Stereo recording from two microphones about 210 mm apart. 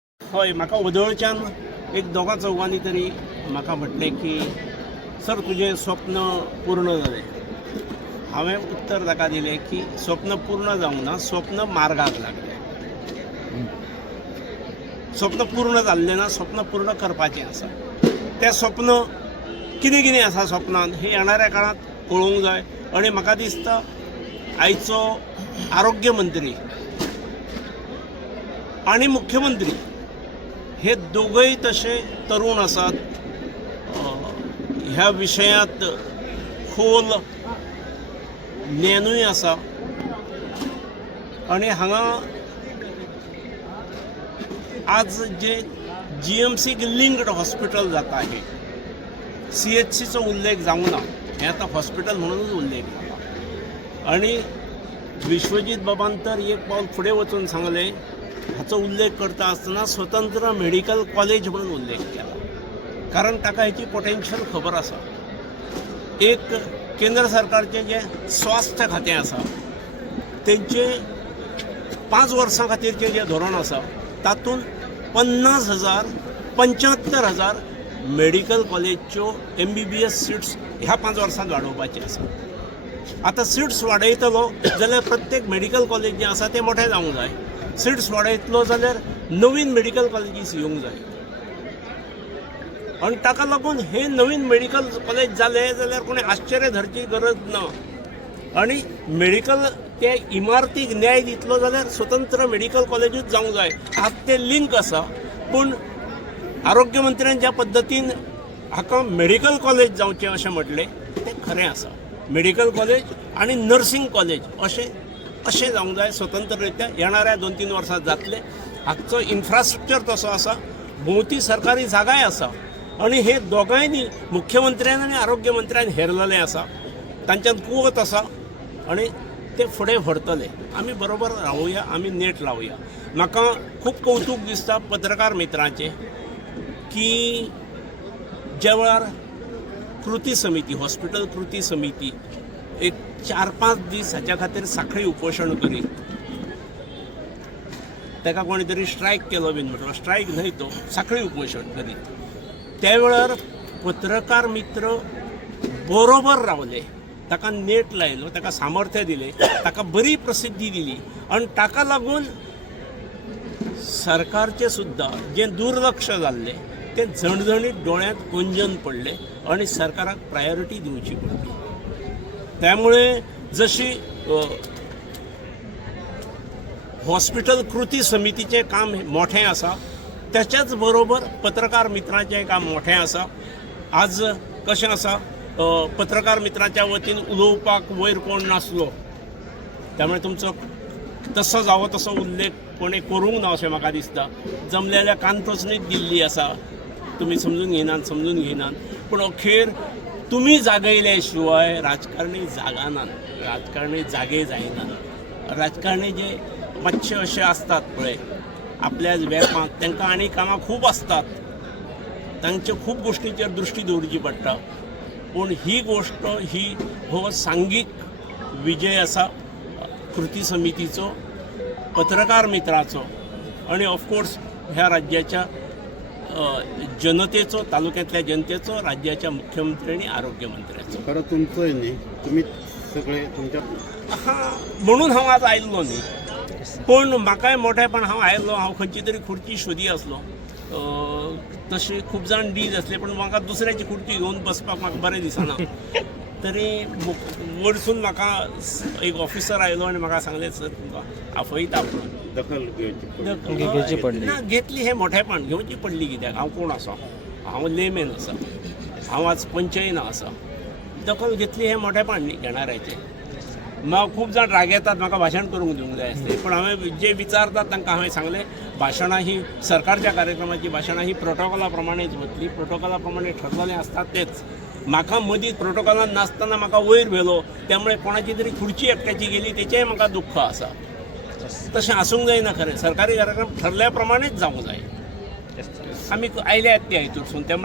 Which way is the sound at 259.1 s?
20° right (ahead or behind).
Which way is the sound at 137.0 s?
25° right (ahead or behind).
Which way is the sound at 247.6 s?
30° right (ahead or behind).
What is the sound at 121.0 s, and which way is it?
Speech, 15° right (ahead or behind).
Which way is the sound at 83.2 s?
20° right (ahead or behind).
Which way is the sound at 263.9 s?
15° right (ahead or behind).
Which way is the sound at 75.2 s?
20° right (ahead or behind).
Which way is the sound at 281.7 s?
25° right (ahead or behind).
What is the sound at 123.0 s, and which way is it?
Speech, 20° right (ahead or behind).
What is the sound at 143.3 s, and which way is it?
Speech, 20° right (ahead or behind).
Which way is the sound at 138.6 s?
30° right (ahead or behind).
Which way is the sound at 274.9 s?
20° right (ahead or behind).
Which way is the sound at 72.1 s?
20° right (ahead or behind).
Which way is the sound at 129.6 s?
25° right (ahead or behind).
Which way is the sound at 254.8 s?
20° right (ahead or behind).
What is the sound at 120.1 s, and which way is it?
Speech, 40° right (ahead or behind).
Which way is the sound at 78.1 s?
20° right (ahead or behind).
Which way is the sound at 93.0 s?
15° right (ahead or behind).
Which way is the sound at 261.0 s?
25° right (ahead or behind).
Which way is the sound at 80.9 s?
15° right (ahead or behind).